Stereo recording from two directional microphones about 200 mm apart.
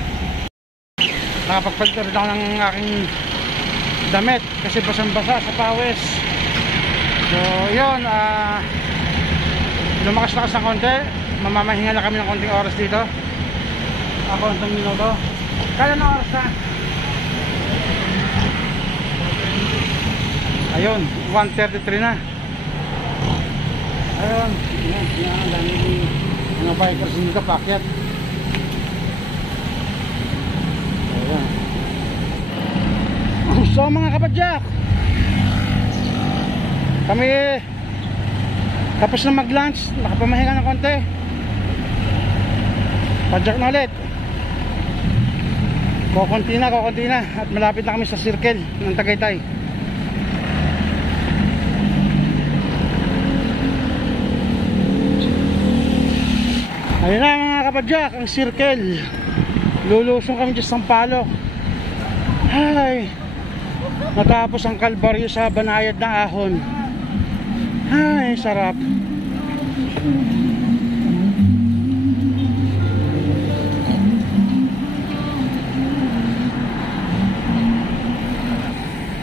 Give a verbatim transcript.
Nakapagpalit rin ako ng aking damit kasi basang-basa sa pawis. So yun, uh, lumakas-lakas ng konti. Mamamahinga na kami ng konting oras dito. Ako konting minuto. Kaya na oras na? Ayun, one thirty-three na. Ayun, yan, yan, ang dami mga bikers hindi ka pakyat. Ayun. So mga kapadyak, kami tapos na mag-lunch, nakapamahinga ng konti. Padyak na ulit. Kukunti na, kukunti na. At malapit na kami sa circle ng Tagaytay. Ayun na mga kapadyak, ang circle. Lulusong kami dyan sa Sampaloc. Ay, natapos ang kalbaryo sa banayad na ahon. Ay, sarap.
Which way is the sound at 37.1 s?
5° left (ahead or behind).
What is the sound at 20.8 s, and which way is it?
Speech, 10° right (ahead or behind).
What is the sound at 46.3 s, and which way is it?
Speech, 5° right (ahead or behind).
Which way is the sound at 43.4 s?
Centre (ahead or behind).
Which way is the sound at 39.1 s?
Centre (ahead or behind).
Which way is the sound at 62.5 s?
5° right (ahead or behind).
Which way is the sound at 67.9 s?
Centre (ahead or behind).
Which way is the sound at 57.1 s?
Centre (ahead or behind).